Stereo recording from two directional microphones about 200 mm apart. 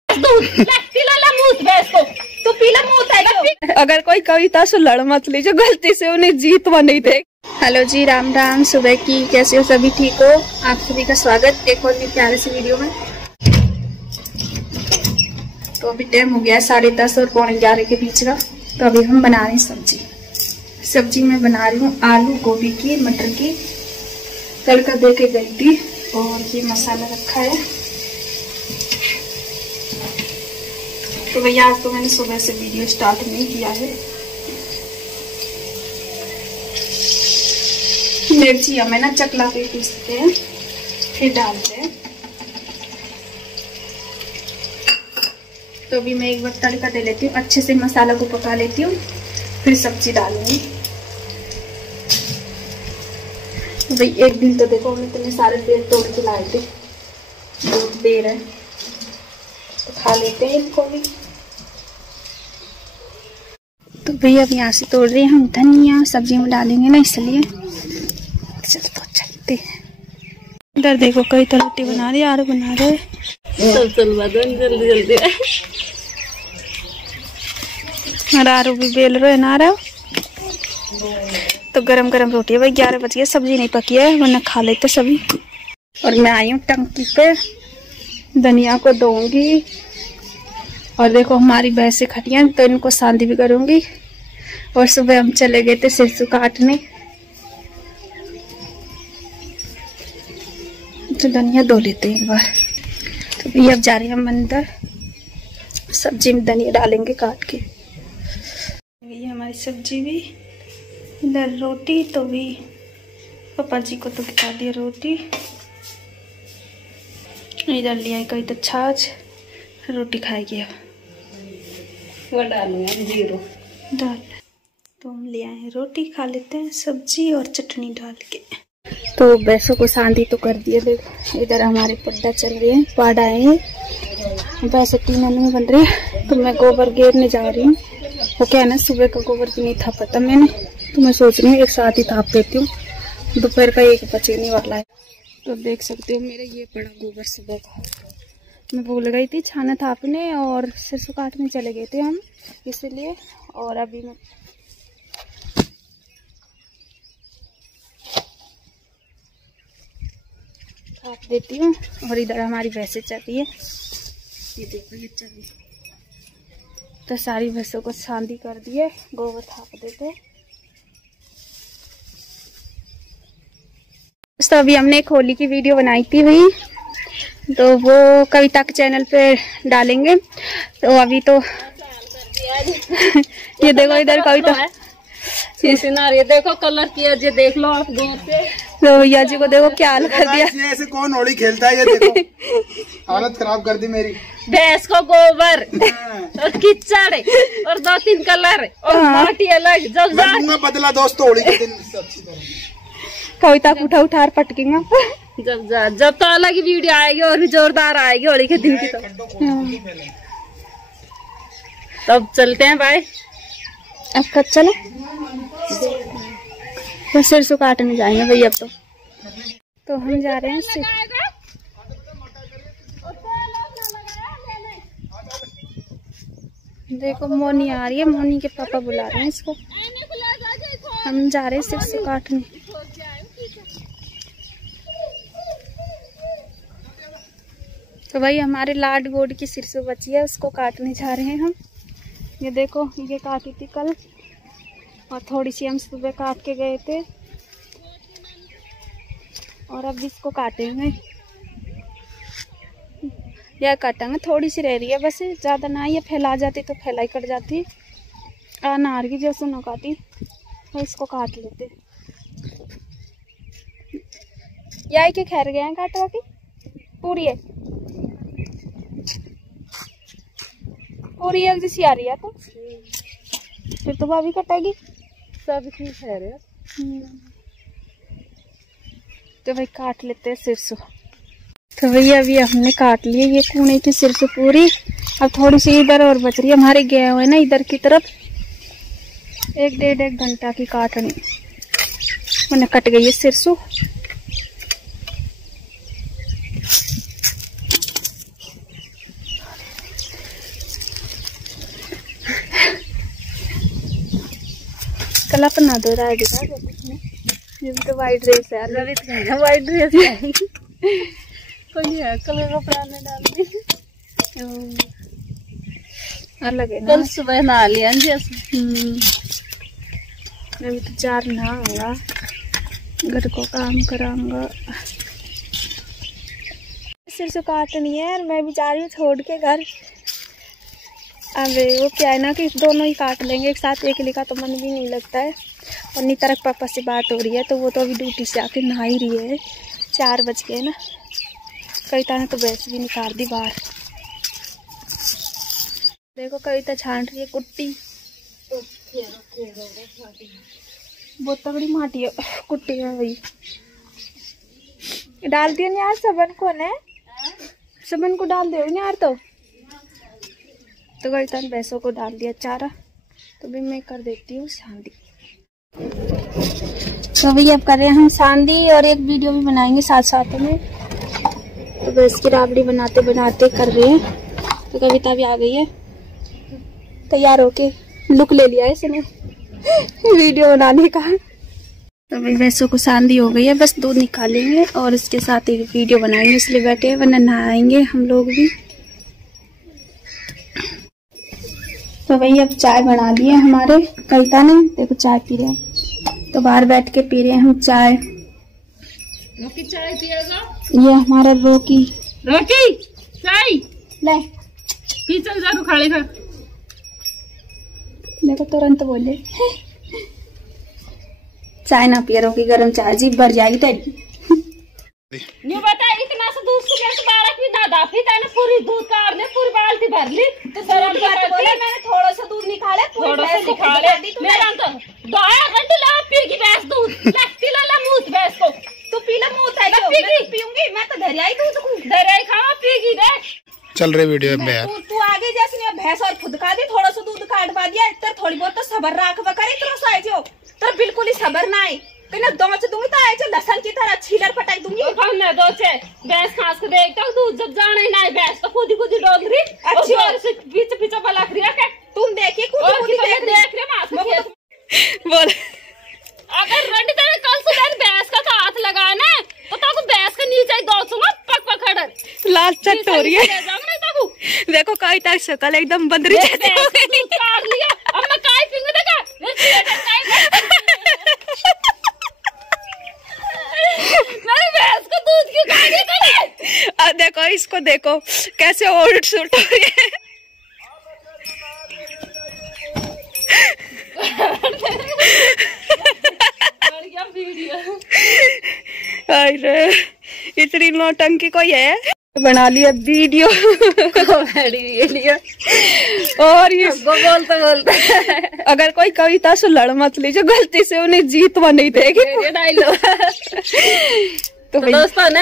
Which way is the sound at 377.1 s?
20° right (ahead or behind).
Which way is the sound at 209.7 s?
55° right (ahead or behind).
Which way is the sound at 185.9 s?
15° right (ahead or behind).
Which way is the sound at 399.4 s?
45° left (ahead or behind).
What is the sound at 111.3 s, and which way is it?
Speech, 5° right (ahead or behind).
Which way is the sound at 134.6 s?
15° right (ahead or behind).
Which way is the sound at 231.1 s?
5° right (ahead or behind).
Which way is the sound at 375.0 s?
25° right (ahead or behind).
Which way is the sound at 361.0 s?
Centre (ahead or behind).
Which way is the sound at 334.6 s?
15° left (ahead or behind).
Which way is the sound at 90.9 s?
5° left (ahead or behind).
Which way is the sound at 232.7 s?
15° left (ahead or behind).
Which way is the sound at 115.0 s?
5° right (ahead or behind).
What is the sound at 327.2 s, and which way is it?
Speech, 5° left (ahead or behind).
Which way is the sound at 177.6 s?
Centre (ahead or behind).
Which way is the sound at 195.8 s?
10° left (ahead or behind).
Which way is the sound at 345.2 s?
5° left (ahead or behind).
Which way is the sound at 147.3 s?
30° right (ahead or behind).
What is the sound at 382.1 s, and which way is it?
Speech, centre (ahead or behind).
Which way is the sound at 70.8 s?
5° right (ahead or behind).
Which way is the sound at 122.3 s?
35° left (ahead or behind).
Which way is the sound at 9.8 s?
25° left (ahead or behind).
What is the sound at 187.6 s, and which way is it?
A woman's voice, 20° left (ahead or behind).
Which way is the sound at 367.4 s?
15° right (ahead or behind).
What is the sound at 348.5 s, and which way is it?
Speech, 20° right (ahead or behind).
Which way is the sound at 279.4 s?
5° right (ahead or behind).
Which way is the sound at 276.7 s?
Centre (ahead or behind).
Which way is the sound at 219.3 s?
55° right (ahead or behind).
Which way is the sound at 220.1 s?
10° right (ahead or behind).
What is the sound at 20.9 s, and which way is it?
Speech, centre (ahead or behind).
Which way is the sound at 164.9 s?
50° right (ahead or behind).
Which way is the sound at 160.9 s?
35° right (ahead or behind).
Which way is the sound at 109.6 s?
Centre (ahead or behind).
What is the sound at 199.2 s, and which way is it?
Speech, 5° right (ahead or behind).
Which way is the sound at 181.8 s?
50° right (ahead or behind).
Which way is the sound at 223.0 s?
20° left (ahead or behind).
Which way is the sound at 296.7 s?
5° right (ahead or behind).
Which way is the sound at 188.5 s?
10° left (ahead or behind).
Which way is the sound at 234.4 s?
15° left (ahead or behind).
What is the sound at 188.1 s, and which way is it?
Speech, 30° left (ahead or behind).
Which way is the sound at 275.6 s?
10° right (ahead or behind).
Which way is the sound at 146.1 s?
40° right (ahead or behind).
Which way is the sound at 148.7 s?
15° right (ahead or behind).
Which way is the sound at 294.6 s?
10° right (ahead or behind).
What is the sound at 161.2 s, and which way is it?
A woman's voice, 10° right (ahead or behind).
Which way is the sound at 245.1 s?
5° left (ahead or behind).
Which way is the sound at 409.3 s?
25° right (ahead or behind).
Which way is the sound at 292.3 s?
5° left (ahead or behind).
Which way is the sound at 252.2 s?
Centre (ahead or behind).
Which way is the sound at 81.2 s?
Centre (ahead or behind).